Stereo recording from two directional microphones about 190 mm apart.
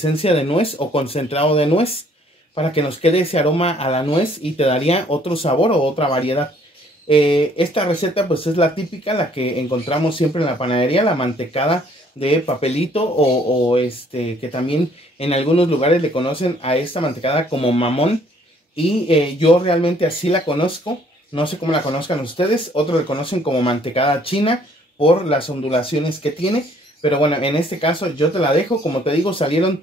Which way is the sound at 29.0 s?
30° left (ahead or behind).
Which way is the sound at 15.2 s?
30° left (ahead or behind).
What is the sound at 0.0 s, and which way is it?
Speech, 30° left (ahead or behind).